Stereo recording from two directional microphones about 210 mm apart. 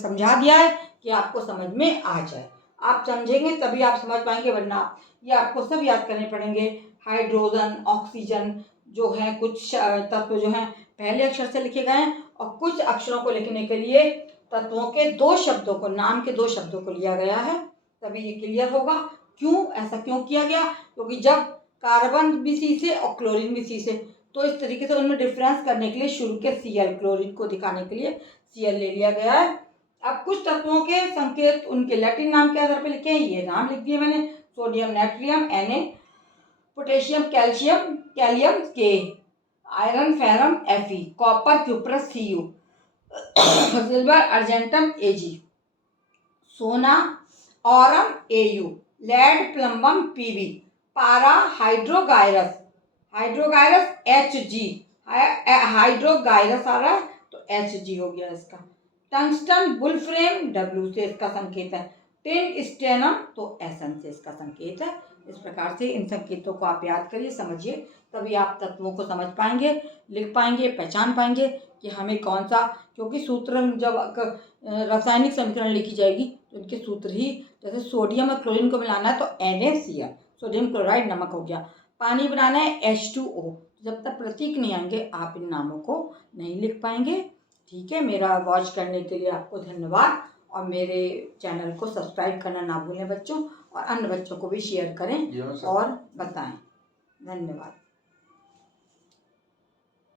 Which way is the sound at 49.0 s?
30° left (ahead or behind).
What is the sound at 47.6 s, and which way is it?
Speech, 25° left (ahead or behind).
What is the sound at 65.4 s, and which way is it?
Speech, 35° left (ahead or behind).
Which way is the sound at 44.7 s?
30° left (ahead or behind).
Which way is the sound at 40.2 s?
30° left (ahead or behind).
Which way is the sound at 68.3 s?
30° left (ahead or behind).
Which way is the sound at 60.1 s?
30° left (ahead or behind).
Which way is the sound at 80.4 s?
25° left (ahead or behind).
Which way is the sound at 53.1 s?
30° left (ahead or behind).